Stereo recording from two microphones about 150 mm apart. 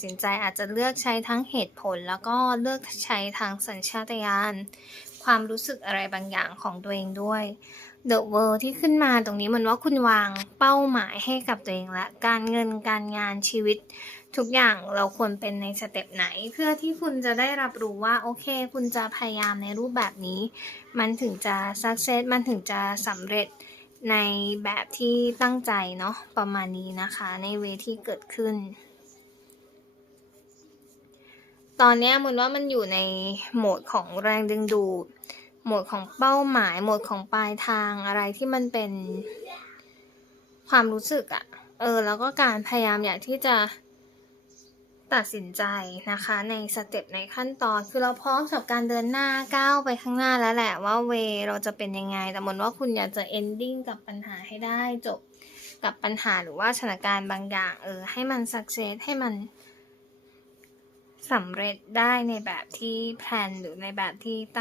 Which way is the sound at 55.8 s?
30° left (ahead or behind).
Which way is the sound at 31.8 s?
30° left (ahead or behind).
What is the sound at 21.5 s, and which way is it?
A woman's voice, 15° left (ahead or behind).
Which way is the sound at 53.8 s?
50° left (ahead or behind).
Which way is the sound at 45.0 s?
15° left (ahead or behind).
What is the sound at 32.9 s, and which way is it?
A woman's voice, 15° left (ahead or behind).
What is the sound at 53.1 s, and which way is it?
A woman's voice, 30° left (ahead or behind).